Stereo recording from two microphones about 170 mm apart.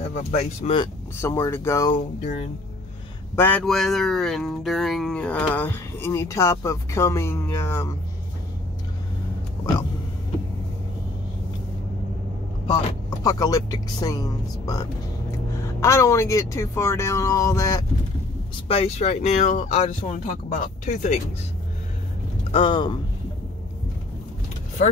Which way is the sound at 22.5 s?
30° left (ahead or behind).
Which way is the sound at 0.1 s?
40° left (ahead or behind).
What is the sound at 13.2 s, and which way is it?
Speech, 20° left (ahead or behind).